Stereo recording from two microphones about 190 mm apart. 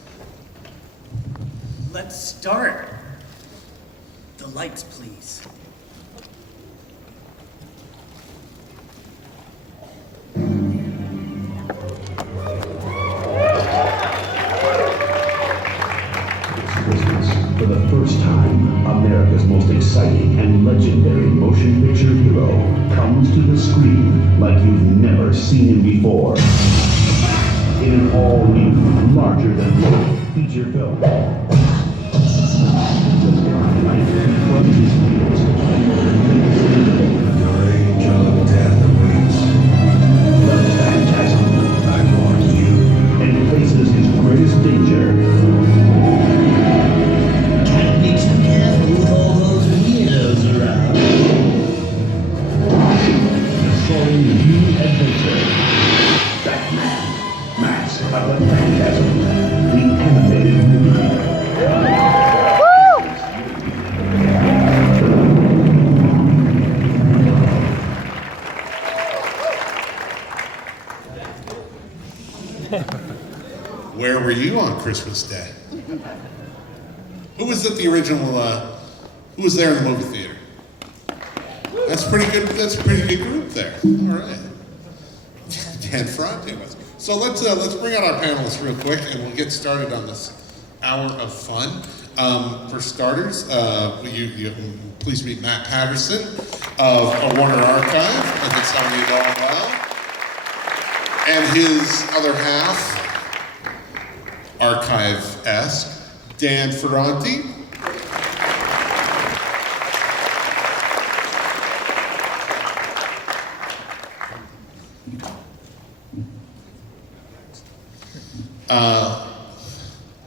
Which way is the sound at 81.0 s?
35° right (ahead or behind).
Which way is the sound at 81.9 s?
60° left (ahead or behind).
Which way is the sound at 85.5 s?
60° left (ahead or behind).